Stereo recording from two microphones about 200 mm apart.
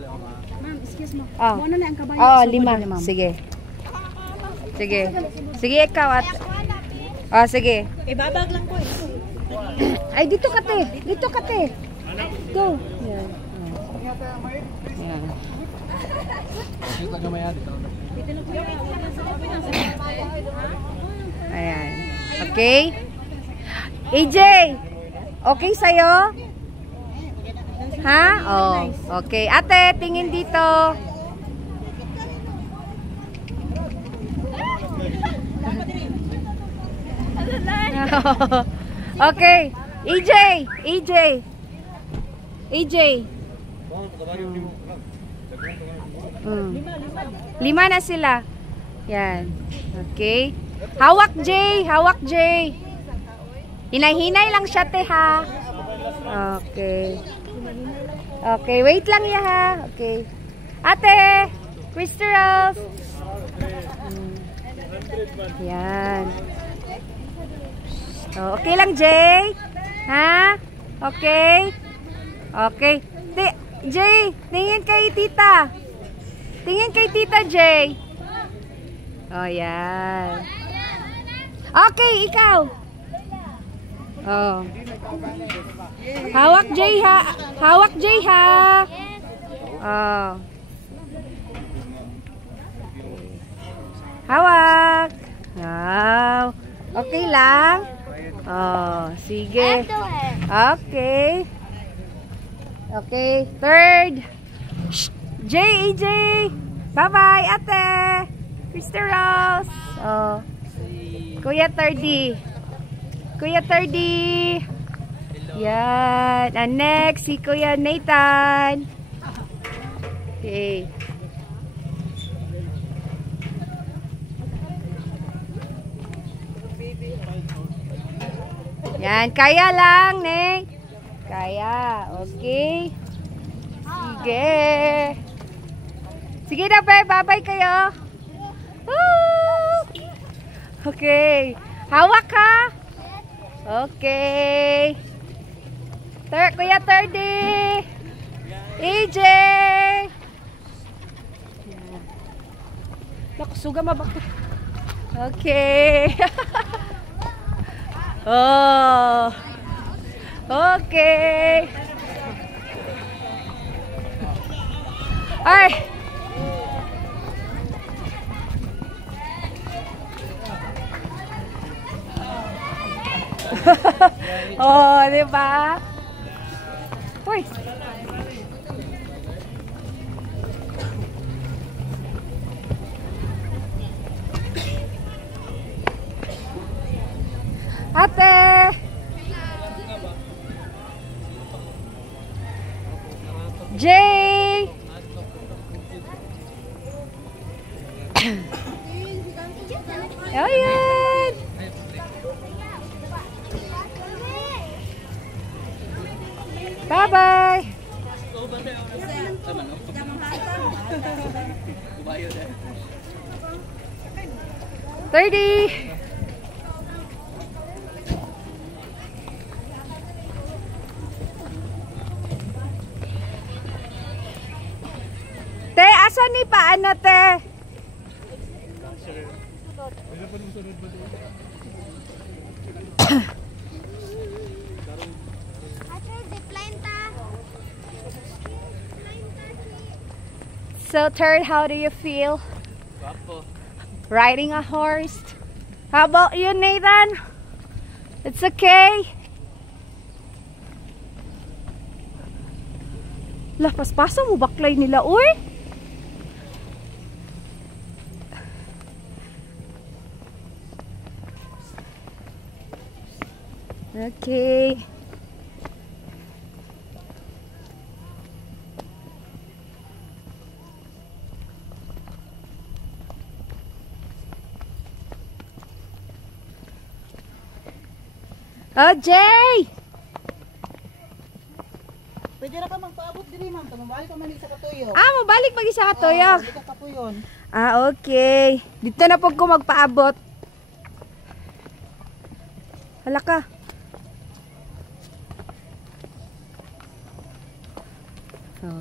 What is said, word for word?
Ma'am, excuse mo. Oh. Muna na ang kabayo. Oh, lima. Lima. Sige. Sige. Sige, ikaw at... Oh, sige. Ibabag lang po. Ay, dito ka te. Dito ka te. Go. Yan. Yan. Ayan. Okay. A J, okay sa'yo? Ha? Oh, okay. Ate, tingin dito. Okay. A J, A J. A J. Mm. Lima na sila. Yan. Okay. Hawak J, hawak J. Hinay-hinay lang siya te ha. Okay. Okay, wait lang ya ha. Okay. Ate, Crystal. Hmm. Yan. Oh, okay lang Jay? Ha? Okay. Okay. T Jay, tingin kay tita. Tingin kay tita Jay. Oh, yan. Okay, ikaw. Oh. Hawak Jay ha. Hawak Jay ha. Oh. Hawak. Wow. Okay lang. Oh, sige. Okay. Okay, third. Shh. J, A J. Bye-bye, ate. Mister Ross. Oh. Kuya thirty. Kuya thirty. Yan. And next, si Kuya Nathan. Okay. Yan. Kaya lang, Neng. Kaya. Okay. Sige. Sige na, pe. Bye-bye kayo. Woo! Okay. Hawak ka. Okay. Ter Kuya thirty. A J. Nakusuga mabakto. Okay. Oh. Okay. Ay. Oh, di ba? Uy. Ate. Jay. Ayan. Bye-bye. thirty. Te, asa ni paano, te? So, third, how do you feel? Riding a horse? How about you, Nathan? It's okay? Lah, paspasa mo baklay nila, uy? Okay. Oh, Jay! Pwede na ka magpaabot din, ma'am. Mabalik ka man sa Katuyok. Ah, mabalik pag sa Katuyok? Oo, dito ka yun. Ah, okay. Dito na po ko magpaabot. Hala ka.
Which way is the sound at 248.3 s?
5° left (ahead or behind).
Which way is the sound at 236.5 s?
5° right (ahead or behind).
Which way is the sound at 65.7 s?
10° right (ahead or behind).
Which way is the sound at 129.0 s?
Centre (ahead or behind).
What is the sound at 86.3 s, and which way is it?
Speech, 25° right (ahead or behind).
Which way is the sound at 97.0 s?
15° right (ahead or behind).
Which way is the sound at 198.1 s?
Centre (ahead or behind).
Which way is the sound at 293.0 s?
15° right (ahead or behind).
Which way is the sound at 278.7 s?
15° left (ahead or behind).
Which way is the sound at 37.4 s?
10° left (ahead or behind).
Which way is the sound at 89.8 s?
10° right (ahead or behind).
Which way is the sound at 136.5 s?
5° right (ahead or behind).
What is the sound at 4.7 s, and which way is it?
Speech, 5° left (ahead or behind).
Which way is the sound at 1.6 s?
60° left (ahead or behind).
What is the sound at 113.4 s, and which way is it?
Speech, 5° right (ahead or behind).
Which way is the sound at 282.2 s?
5° right (ahead or behind).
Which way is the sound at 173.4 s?
15° right (ahead or behind).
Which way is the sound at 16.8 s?
20° left (ahead or behind).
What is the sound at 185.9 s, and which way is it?
Walk, 5° left (ahead or behind).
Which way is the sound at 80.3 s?
50° right (ahead or behind).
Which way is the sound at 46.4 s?
20° right (ahead or behind).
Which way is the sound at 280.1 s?
Centre (ahead or behind).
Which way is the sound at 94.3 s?
10° right (ahead or behind).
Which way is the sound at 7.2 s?
Centre (ahead or behind).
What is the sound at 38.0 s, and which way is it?
Speech, 5° right (ahead or behind).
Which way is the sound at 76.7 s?
10° right (ahead or behind).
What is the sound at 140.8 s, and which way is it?
Speech, 10° right (ahead or behind).